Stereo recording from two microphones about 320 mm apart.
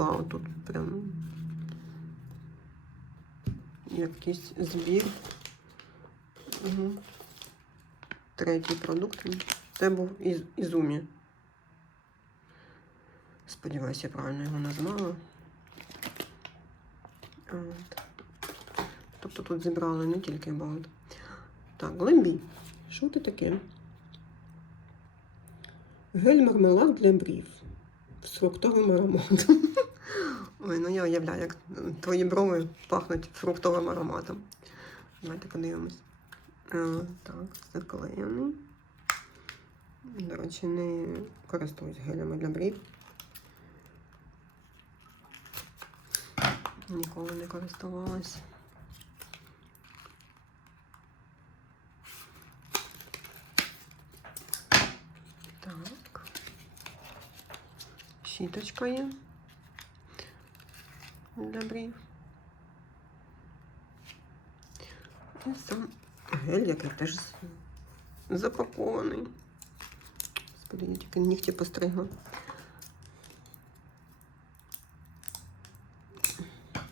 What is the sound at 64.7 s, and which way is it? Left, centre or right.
Whispering, centre.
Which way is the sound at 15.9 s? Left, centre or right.
Centre.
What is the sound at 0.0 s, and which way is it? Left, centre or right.
Speech, centre.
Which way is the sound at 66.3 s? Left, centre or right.
Centre.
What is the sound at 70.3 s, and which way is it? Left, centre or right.
Speech, right.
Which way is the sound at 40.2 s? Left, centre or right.
Centre.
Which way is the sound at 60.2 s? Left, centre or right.
Centre.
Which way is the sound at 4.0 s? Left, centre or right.
Centre.